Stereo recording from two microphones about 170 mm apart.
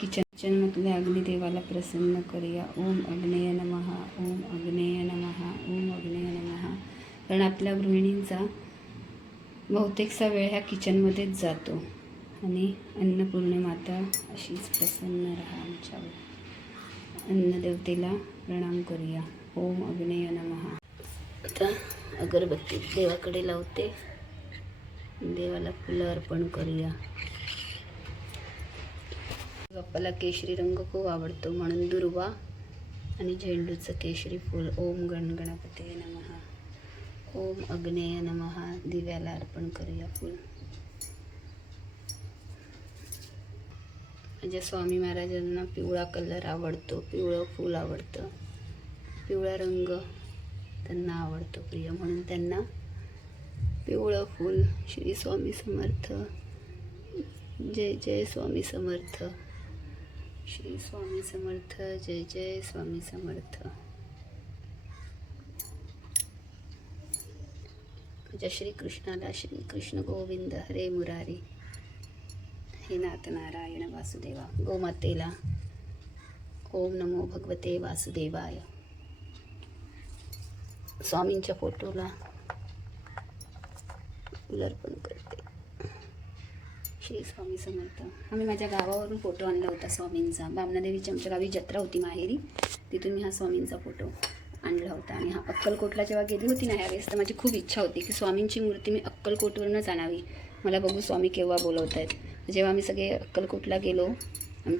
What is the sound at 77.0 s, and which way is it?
A woman's voice, 5° right (ahead or behind).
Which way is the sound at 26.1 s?
5° right (ahead or behind).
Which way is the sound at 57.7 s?
10° right (ahead or behind).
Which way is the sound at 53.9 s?
10° right (ahead or behind).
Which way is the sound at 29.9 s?
10° right (ahead or behind).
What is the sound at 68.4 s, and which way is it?
A woman's voice, 5° right (ahead or behind).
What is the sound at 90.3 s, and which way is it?
A woman's voice, centre (ahead or behind).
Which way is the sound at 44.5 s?
5° right (ahead or behind).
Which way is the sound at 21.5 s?
Centre (ahead or behind).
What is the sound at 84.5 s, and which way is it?
A woman's voice, 15° right (ahead or behind).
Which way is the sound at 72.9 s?
5° right (ahead or behind).